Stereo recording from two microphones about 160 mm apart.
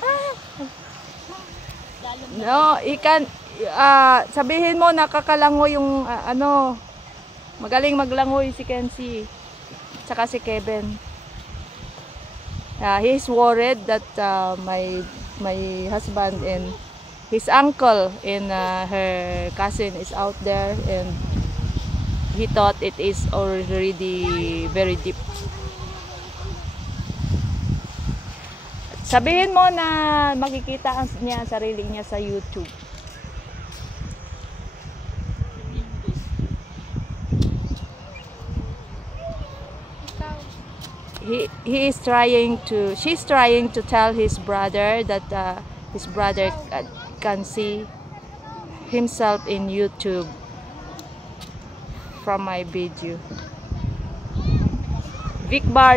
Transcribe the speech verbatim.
No, ikan uh, sabihin mo nakakalangoy yung uh, ano, magaling maglangoy si Kenzie tsaka si Kevin. Uh, he's worried that uh, my my husband and his uncle and uh, her cousin is out there, and he thought it is already very deep. Sabihin mo na makikita niya ang sarili niya sa YouTube. He, he is trying to, she's trying to tell his brother that uh, his brother uh, can see himself in YouTube from my video. Vic Bar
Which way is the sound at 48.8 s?
5° right (ahead or behind).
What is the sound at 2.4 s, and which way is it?
Speech, 5° right (ahead or behind).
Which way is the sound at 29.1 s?
5° left (ahead or behind).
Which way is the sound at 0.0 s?
45° left (ahead or behind).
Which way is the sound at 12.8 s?
10° right (ahead or behind).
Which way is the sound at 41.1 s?
10° right (ahead or behind).